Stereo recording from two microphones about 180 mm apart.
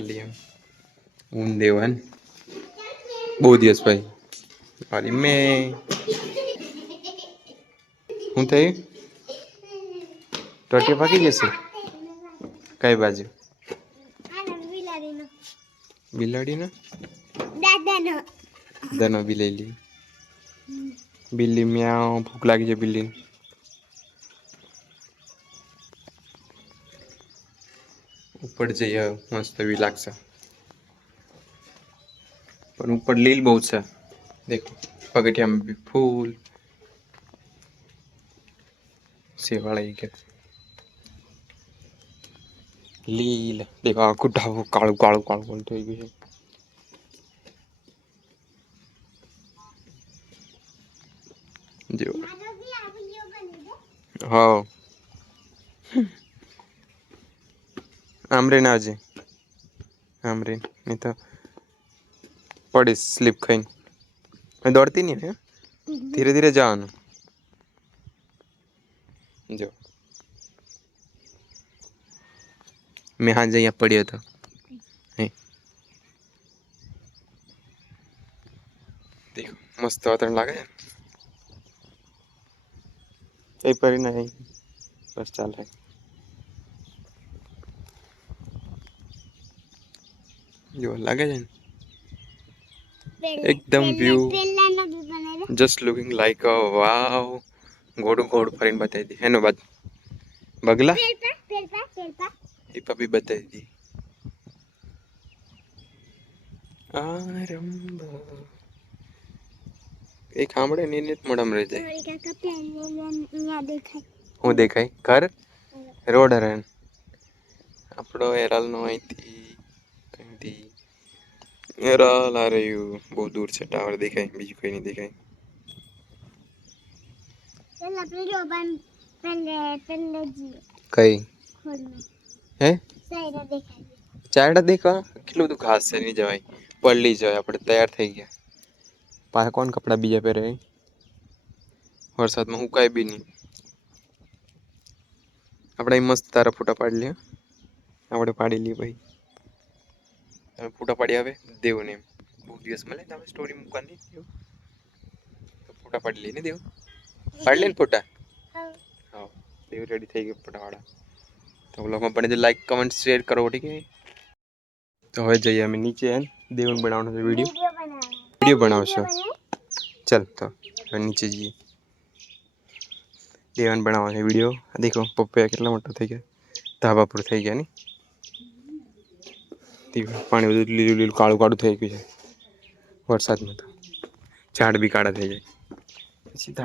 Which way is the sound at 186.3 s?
10° left (ahead or behind).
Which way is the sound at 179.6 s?
20° left (ahead or behind).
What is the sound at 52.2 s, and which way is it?
Children playing, 30° left (ahead or behind).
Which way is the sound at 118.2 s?
10° right (ahead or behind).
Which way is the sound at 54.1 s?
5° right (ahead or behind).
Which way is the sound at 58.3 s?
20° right (ahead or behind).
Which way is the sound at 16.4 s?
15° left (ahead or behind).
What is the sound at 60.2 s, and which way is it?
Speech, 15° right (ahead or behind).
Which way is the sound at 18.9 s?
15° left (ahead or behind).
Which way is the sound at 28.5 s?
5° right (ahead or behind).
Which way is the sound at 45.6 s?
40° right (ahead or behind).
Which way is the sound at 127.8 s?
15° right (ahead or behind).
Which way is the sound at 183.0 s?
25° left (ahead or behind).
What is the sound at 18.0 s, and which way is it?
Speech, 45° right (ahead or behind).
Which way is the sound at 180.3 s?
10° left (ahead or behind).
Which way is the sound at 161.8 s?
5° right (ahead or behind).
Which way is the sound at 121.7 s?
5° left (ahead or behind).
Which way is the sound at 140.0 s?
30° right (ahead or behind).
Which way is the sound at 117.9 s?
5° left (ahead or behind).